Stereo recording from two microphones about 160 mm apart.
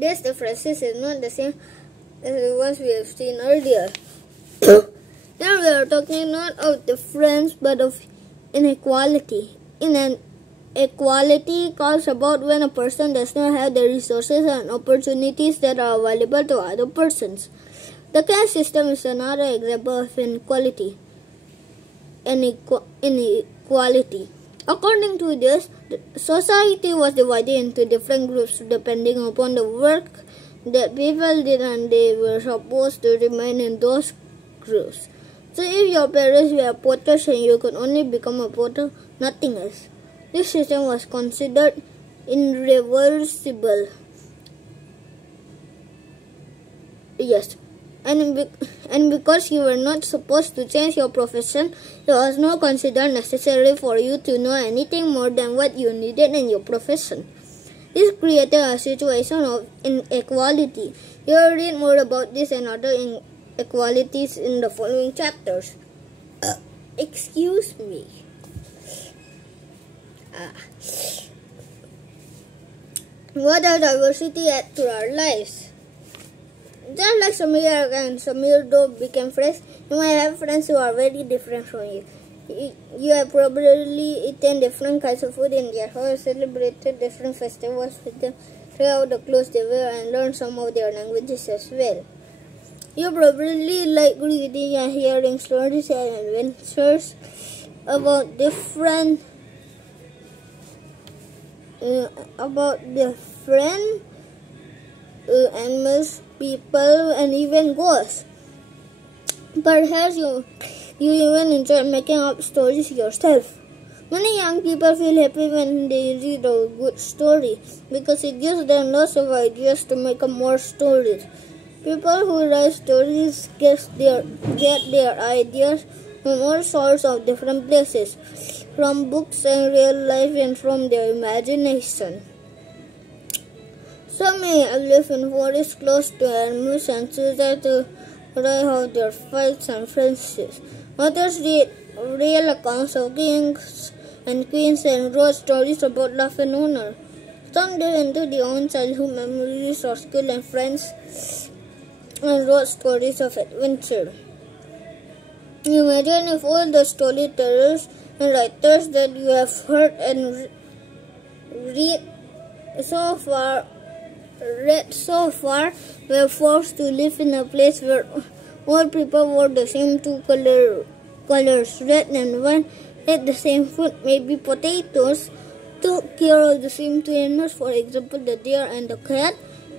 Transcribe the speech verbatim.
This differences is not the same as the ones we have seen earlier. Now we are talking not of difference but of inequality. Inequality comes about when a person does not have the resources and opportunities that are available to other persons. The caste system is another example of inequality. Inequ inequality. According to this, society was divided into different groups depending upon the work that people did, and they were supposed to remain in those groups. So if your parents were potters and you could only become a potter, nothing else. This system was considered irreversible. Yes. And, be and because you were not supposed to change your profession, it was not considered necessary for you to know anything more than what you needed in your profession. This created a situation of inequality. You will read more about this and other inequalities in the following chapters. Uh, excuse me. Ah. What does diversity add to our lives? Just like Samir and Samir though became friends, you might have friends who are very different from you. You have probably eaten different kinds of food in their house, celebrated different festivals with them, tried out the clothes they wear, and learned some of their languages as well. You probably like reading and hearing stories and adventures about different uh, about different uh, animals, people, and even ghosts. Perhaps you, you even enjoy making up stories yourself. Many young people feel happy when they read a good story because it gives them lots of ideas to make up more stories. People who write stories get their, get their ideas from all sorts of different places, from books and real life and from their imagination. Some may live in forests close to animals and choose to write out their fights and friendships. Others read real accounts of kings and queens and wrote stories about love and honor. Some delve into their own childhood memories of school and friends and wrote stories of adventure. Imagine if all the storytellers and writers that you have heard and read so far read so far were forced to live in a place where all people wore the same two color, colors, red and white, ate the same food, maybe potatoes, took care of the same two animals, for example the deer and the cat,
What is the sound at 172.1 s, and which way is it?
A woman's voice, 20° right (ahead or behind).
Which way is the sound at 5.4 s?
10° right (ahead or behind).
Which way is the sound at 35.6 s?
25° right (ahead or behind).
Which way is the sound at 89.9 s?
15° right (ahead or behind).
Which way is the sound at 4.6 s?
15° right (ahead or behind).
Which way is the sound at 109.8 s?
40° right (ahead or behind).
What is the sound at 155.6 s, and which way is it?
A woman's voice, 20° right (ahead or behind).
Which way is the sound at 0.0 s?
15° right (ahead or behind).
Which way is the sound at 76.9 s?
15° right (ahead or behind).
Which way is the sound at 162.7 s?
15° right (ahead or behind).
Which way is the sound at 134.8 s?
25° right (ahead or behind).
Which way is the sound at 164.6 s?
5° right (ahead or behind).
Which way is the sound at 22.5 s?
20° right (ahead or behind).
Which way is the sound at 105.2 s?
20° right (ahead or behind).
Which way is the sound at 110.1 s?
20° right (ahead or behind).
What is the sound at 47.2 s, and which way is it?
A woman's voice, 20° right (ahead or behind).